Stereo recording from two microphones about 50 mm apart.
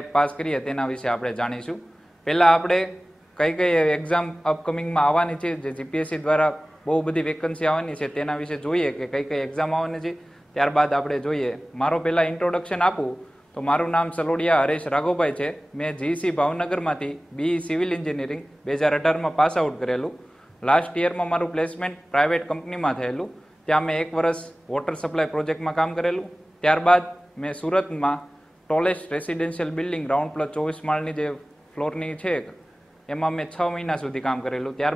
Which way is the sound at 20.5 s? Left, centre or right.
Left.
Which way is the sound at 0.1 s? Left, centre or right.
Centre.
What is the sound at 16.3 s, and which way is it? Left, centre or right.
A man's voice, centre.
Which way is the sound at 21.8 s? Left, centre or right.
Centre.